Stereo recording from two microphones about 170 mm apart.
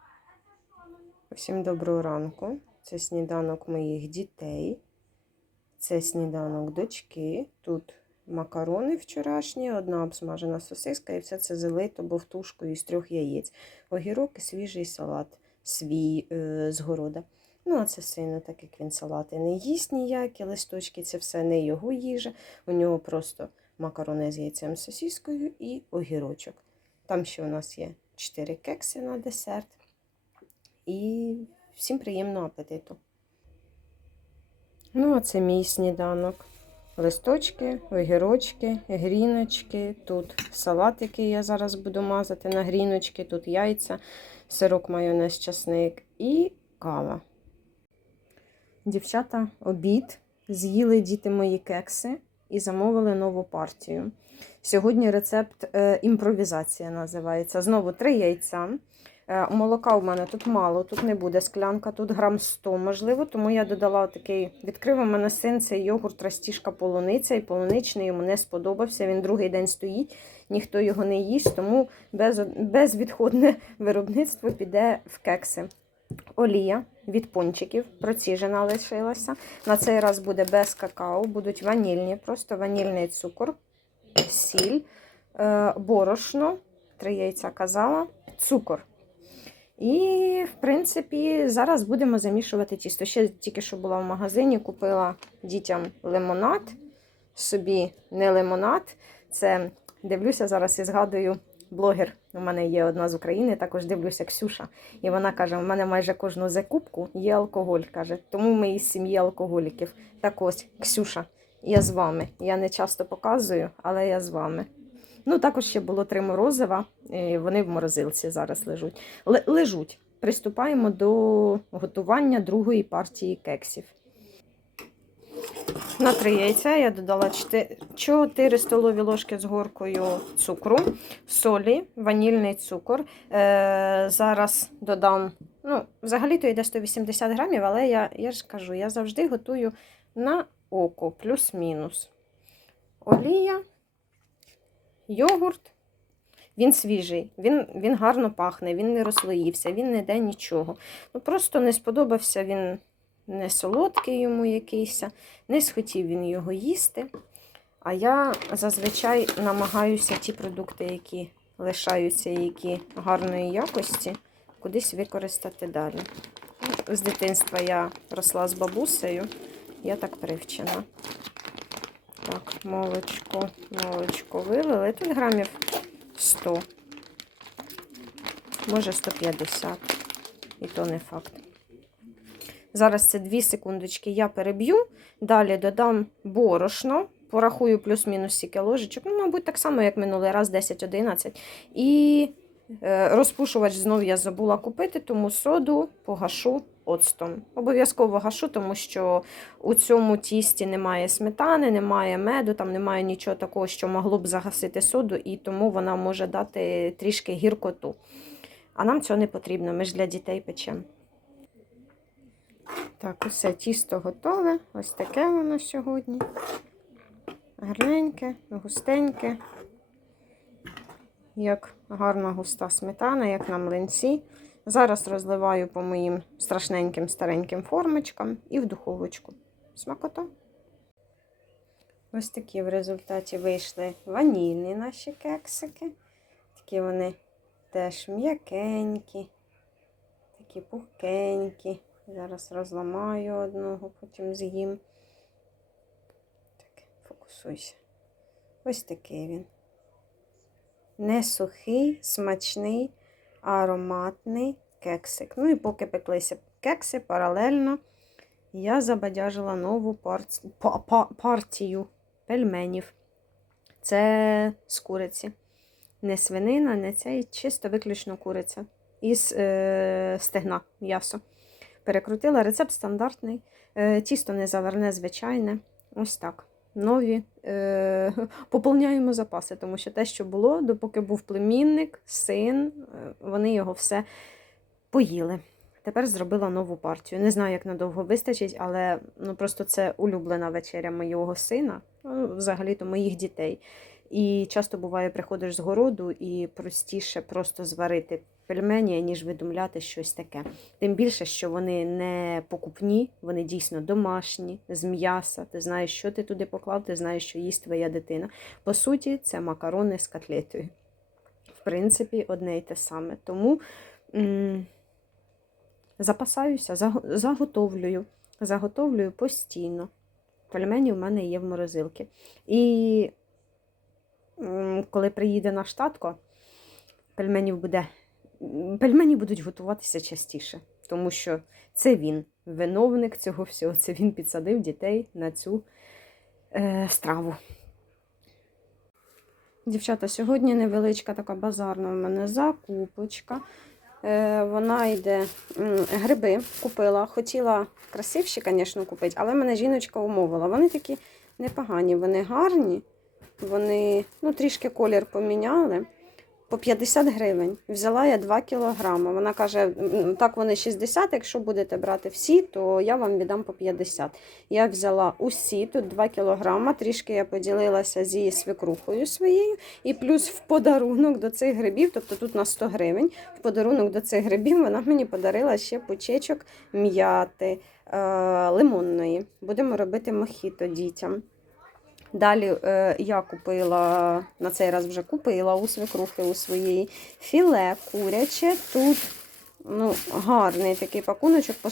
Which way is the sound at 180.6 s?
10° right (ahead or behind).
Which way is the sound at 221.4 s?
5° right (ahead or behind).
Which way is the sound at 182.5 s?
5° right (ahead or behind).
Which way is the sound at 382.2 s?
Centre (ahead or behind).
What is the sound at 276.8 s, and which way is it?
Speech, 5° left (ahead or behind).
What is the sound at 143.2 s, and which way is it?
Speech, 15° right (ahead or behind).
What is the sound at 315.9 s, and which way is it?
Speech, 10° left (ahead or behind).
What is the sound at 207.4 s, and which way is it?
Speech, centre (ahead or behind).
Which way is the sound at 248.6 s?
Centre (ahead or behind).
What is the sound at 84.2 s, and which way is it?
Speech, 10° left (ahead or behind).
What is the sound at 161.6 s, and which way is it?
Speech, 5° right (ahead or behind).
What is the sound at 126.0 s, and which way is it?
Speech, centre (ahead or behind).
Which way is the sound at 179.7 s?
25° right (ahead or behind).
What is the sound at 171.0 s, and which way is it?
Crumpling, 35° right (ahead or behind).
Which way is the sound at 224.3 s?
10° right (ahead or behind).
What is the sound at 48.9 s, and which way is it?
A woman's voice, 15° left (ahead or behind).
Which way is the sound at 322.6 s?
10° left (ahead or behind).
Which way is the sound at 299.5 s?
10° left (ahead or behind).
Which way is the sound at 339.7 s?
Centre (ahead or behind).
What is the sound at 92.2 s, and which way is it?
A woman's voice, 10° left (ahead or behind).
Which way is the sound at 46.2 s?
10° left (ahead or behind).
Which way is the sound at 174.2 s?
Centre (ahead or behind).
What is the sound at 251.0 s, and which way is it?
Speech, centre (ahead or behind).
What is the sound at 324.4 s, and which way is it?
Speech, 5° left (ahead or behind).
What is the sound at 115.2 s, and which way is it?
Speech, 5° left (ahead or behind).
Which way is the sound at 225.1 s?
Centre (ahead or behind).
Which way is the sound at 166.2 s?
25° right (ahead or behind).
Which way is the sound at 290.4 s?
15° right (ahead or behind).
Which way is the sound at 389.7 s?
10° right (ahead or behind).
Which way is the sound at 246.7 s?
Centre (ahead or behind).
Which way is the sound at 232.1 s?
Centre (ahead or behind).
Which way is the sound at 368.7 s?
Centre (ahead or behind).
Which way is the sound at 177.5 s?
30° right (ahead or behind).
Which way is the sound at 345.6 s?
Centre (ahead or behind).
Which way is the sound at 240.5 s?
5° left (ahead or behind).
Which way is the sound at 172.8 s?
25° right (ahead or behind).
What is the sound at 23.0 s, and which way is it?
Speech, centre (ahead or behind).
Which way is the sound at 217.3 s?
Centre (ahead or behind).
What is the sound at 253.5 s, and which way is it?
A woman's voice, centre (ahead or behind).